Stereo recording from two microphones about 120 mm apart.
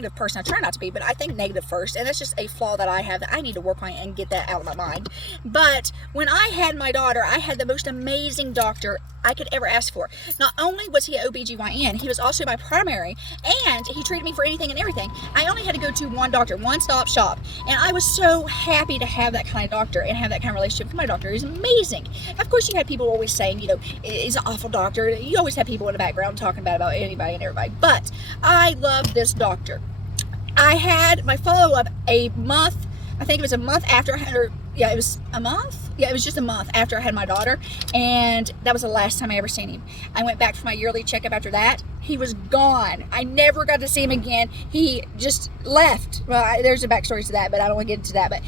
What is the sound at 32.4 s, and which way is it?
Speech, 35° right (ahead or behind).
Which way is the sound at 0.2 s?
35° right (ahead or behind).